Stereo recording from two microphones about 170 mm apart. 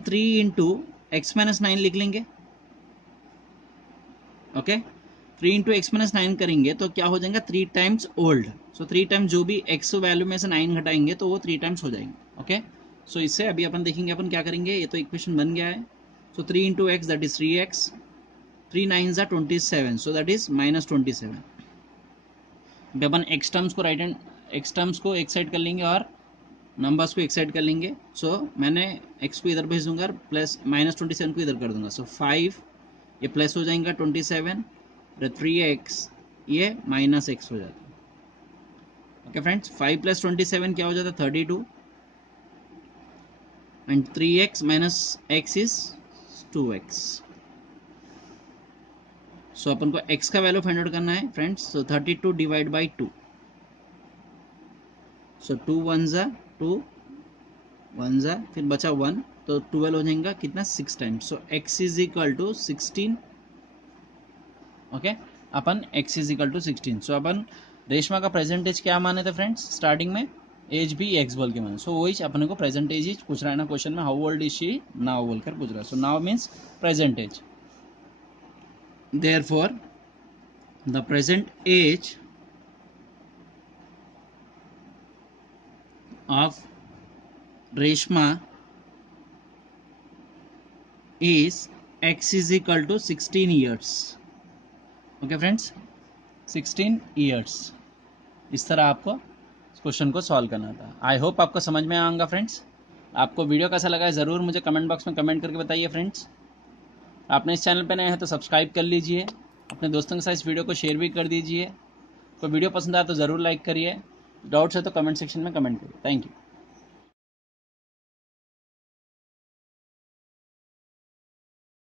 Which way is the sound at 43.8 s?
45° right (ahead or behind).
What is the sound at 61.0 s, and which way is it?
Speech, 50° right (ahead or behind).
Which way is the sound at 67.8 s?
30° right (ahead or behind).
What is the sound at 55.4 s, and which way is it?
Speech, 45° right (ahead or behind).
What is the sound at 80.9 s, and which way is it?
Speech, 55° right (ahead or behind).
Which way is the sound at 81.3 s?
50° right (ahead or behind).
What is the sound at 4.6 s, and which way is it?
Speech, 50° right (ahead or behind).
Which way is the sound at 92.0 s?
55° right (ahead or behind).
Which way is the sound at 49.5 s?
45° right (ahead or behind).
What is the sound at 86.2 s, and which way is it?
Speech, 55° right (ahead or behind).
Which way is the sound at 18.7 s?
50° right (ahead or behind).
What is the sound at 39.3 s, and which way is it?
Speech, 45° right (ahead or behind).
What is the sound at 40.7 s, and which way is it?
Speech, 50° right (ahead or behind).